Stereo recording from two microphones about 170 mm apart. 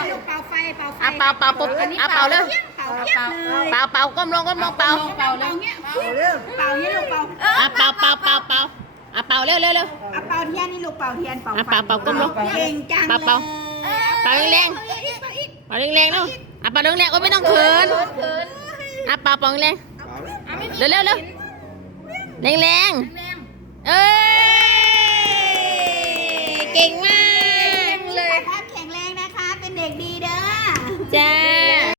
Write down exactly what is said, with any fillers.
เป่าไฟเป่าไฟเป่าเป่าปุ๊บอันนี้เป่าเร็วเป่าเป่าก้มลงก้มลงเป่าเป่าเร็วเป่าเงี้ยลูกเป่าอ่ะเป่าเป่าเป่าเป่าอ่ะเป่าเร็วเร็วเร็วอ่ะเป่าเทียนนี่ลูกเป่าเทียนเป่าเป่าเป่าก้มลงเก่งจังเป่าเป่าเป่าแรงเป่าแรงๆเนาะอ่ะเป่าแรงๆโอ้ไม่ต้องเขินอ่ะเป่าเป่าแรงเร็วเร็วเร็วแรงๆเอ้ยเก่งมากเลยครับแข็งแรงนะคะเป็นเด็กดีเด้อจ้า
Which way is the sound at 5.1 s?
35° left (ahead or behind).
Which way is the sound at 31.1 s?
35° right (ahead or behind).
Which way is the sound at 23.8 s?
80° right.